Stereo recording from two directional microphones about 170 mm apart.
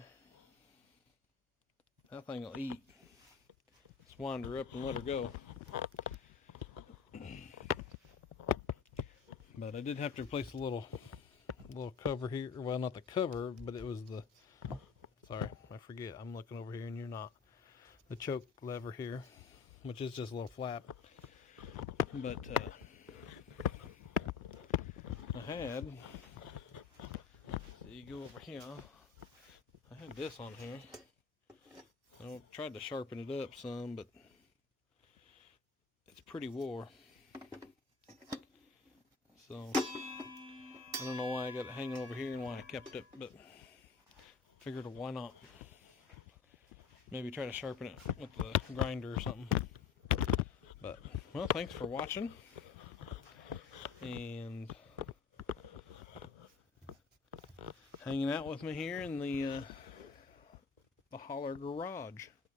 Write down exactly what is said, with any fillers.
That thing will eat. Let's wind her up and let her go. But I did have to replace a little little cover here. Well, not the cover, but it was the, sorry, I forget. I'm looking over here and you're not. The choke lever here, which is just a little flap. But uh, I had, so you go over here, I had this on here. I tried to sharpen it up some, but it's pretty wore. So I don't know why I got it hanging over here and why I kept it, but figured why not. Maybe try to sharpen it with the grinder or something. But, well, thanks for watching. And hanging out with me here in the, uh, the Holler garage.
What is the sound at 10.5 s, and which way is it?
Speech, 25° left (ahead or behind).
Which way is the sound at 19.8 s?
30° left (ahead or behind).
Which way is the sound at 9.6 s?
45° left (ahead or behind).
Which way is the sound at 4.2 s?
5° left (ahead or behind).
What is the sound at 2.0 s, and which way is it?
Speech, 10° left (ahead or behind).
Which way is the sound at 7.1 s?
45° left (ahead or behind).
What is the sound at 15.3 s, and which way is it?
Speech, 20° left (ahead or behind).